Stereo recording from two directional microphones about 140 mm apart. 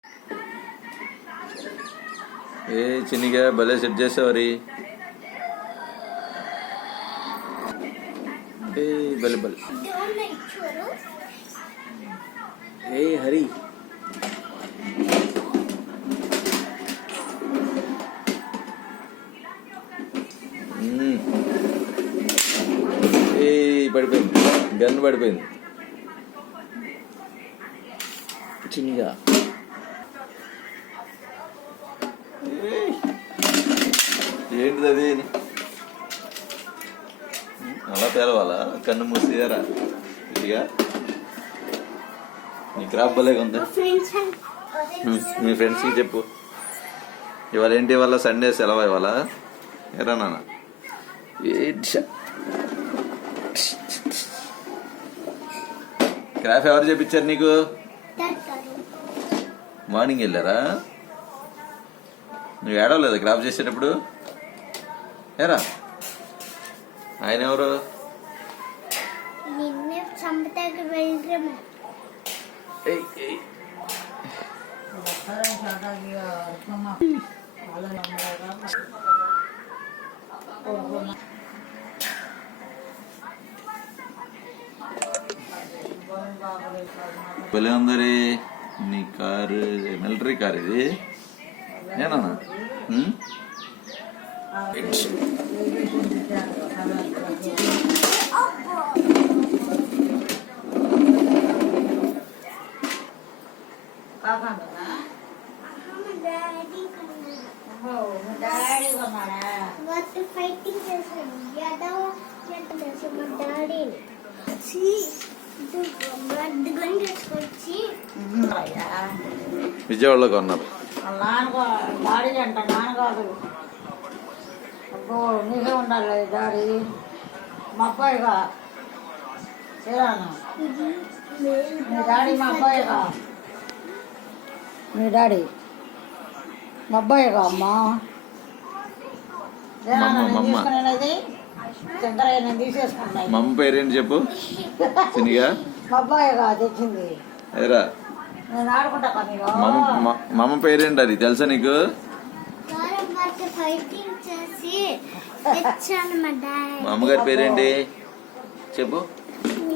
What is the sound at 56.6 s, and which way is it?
A man's voice, 5° right (ahead or behind).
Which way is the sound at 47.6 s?
25° left (ahead or behind).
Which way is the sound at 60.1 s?
20° left (ahead or behind).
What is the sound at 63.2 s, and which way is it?
A man's voice, 5° right (ahead or behind).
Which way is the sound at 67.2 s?
15° right (ahead or behind).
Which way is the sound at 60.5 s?
5° right (ahead or behind).